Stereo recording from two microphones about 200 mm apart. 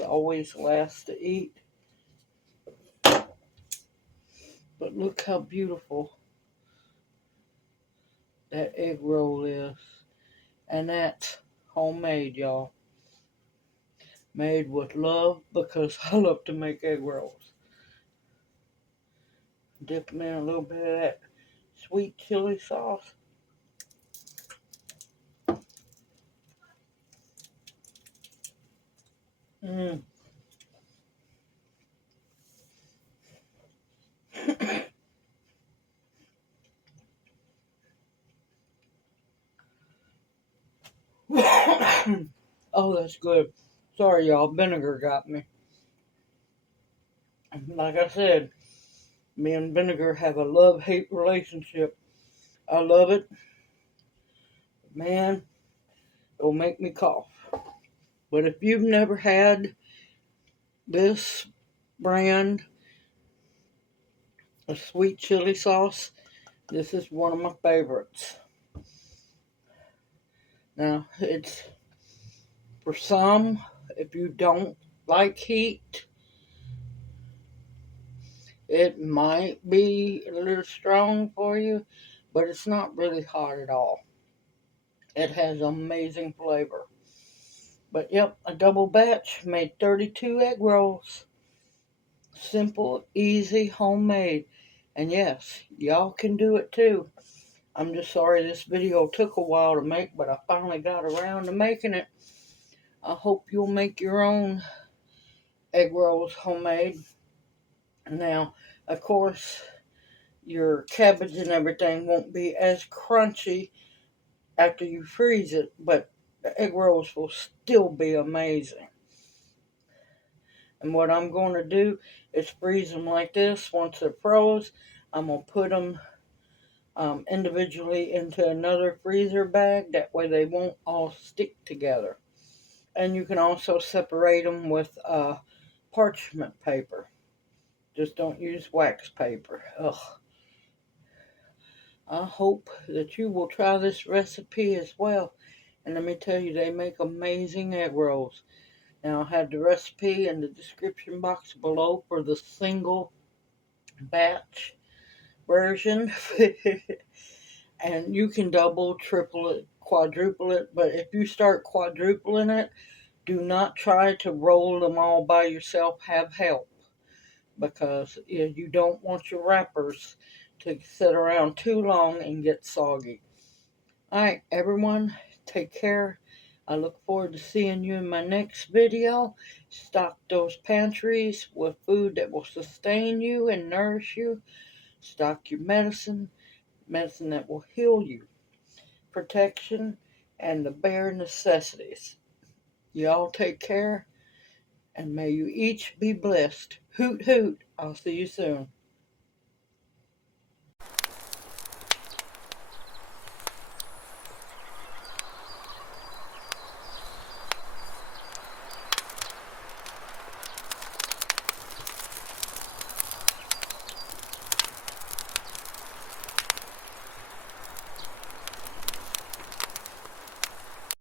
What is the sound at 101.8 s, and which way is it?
Speech, 40° left (ahead or behind).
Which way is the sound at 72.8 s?
35° left (ahead or behind).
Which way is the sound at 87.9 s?
40° left (ahead or behind).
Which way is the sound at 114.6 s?
35° left (ahead or behind).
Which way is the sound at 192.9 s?
35° left (ahead or behind).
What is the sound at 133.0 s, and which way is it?
Speech, 30° left (ahead or behind).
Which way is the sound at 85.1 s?
40° left (ahead or behind).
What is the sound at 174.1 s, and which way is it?
Speech, 35° left (ahead or behind).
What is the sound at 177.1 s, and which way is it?
Speech, 35° left (ahead or behind).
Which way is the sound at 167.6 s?
35° left (ahead or behind).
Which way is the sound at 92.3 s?
40° left (ahead or behind).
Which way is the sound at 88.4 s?
40° left (ahead or behind).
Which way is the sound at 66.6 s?
40° left (ahead or behind).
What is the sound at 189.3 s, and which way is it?
Speech, 35° left (ahead or behind).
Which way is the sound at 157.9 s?
35° left (ahead or behind).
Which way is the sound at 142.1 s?
35° left (ahead or behind).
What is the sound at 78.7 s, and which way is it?
Speech, 40° left (ahead or behind).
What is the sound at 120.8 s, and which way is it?
Speech, 35° left (ahead or behind).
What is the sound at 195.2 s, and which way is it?
Speech, 35° left (ahead or behind).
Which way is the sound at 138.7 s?
35° left (ahead or behind).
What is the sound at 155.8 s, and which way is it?
Speech, 30° left (ahead or behind).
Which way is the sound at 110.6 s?
35° left (ahead or behind).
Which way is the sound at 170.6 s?
35° left (ahead or behind).